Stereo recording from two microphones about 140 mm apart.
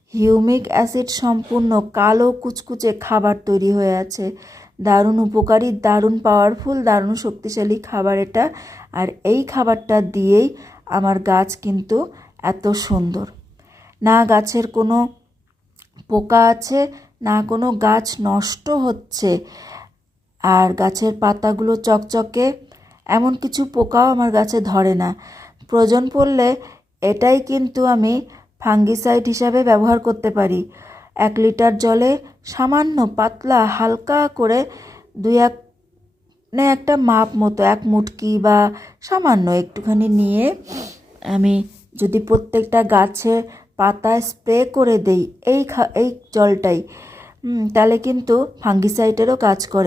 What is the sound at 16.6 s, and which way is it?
Speech, 25° right (ahead or behind).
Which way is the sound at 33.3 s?
20° right (ahead or behind).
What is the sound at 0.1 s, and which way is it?
A woman's voice, 25° right (ahead or behind).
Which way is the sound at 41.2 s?
5° right (ahead or behind).